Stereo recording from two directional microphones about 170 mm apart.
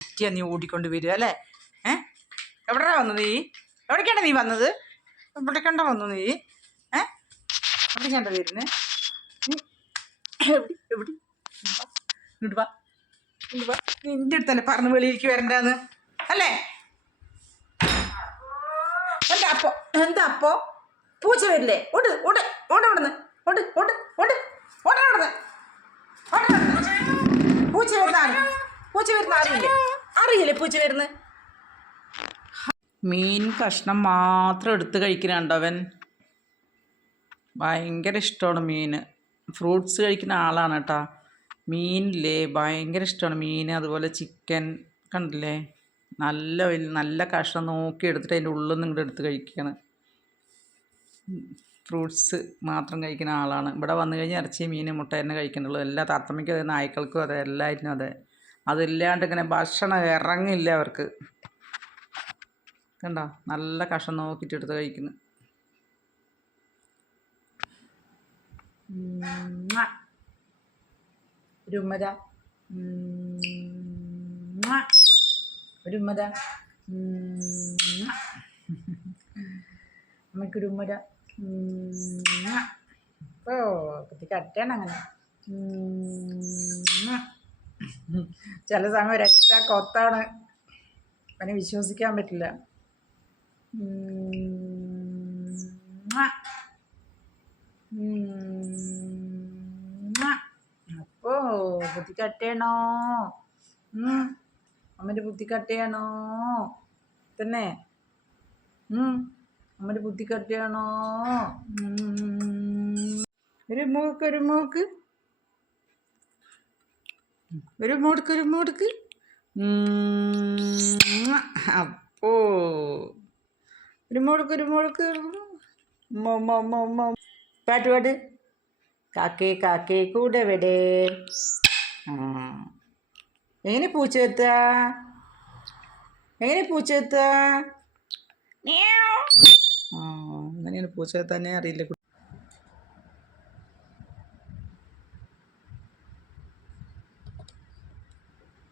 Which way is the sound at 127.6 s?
20° right (ahead or behind).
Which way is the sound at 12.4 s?
10° right (ahead or behind).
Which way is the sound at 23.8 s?
25° right (ahead or behind).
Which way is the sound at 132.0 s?
30° right (ahead or behind).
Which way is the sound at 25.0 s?
15° right (ahead or behind).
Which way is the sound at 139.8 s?
25° right (ahead or behind).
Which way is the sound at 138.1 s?
Centre (ahead or behind).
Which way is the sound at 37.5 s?
5° right (ahead or behind).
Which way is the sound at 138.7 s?
20° right (ahead or behind).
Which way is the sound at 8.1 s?
20° right (ahead or behind).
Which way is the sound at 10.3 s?
35° right (ahead or behind).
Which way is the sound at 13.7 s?
20° right (ahead or behind).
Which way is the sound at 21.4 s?
20° right (ahead or behind).